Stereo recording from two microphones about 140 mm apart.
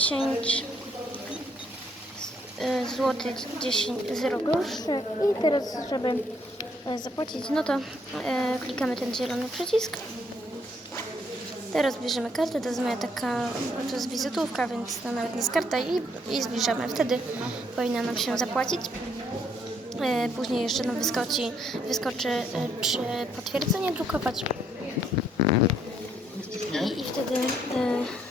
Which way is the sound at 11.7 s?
Centre (ahead or behind).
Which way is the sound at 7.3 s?
5° left (ahead or behind).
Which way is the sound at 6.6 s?
30° left (ahead or behind).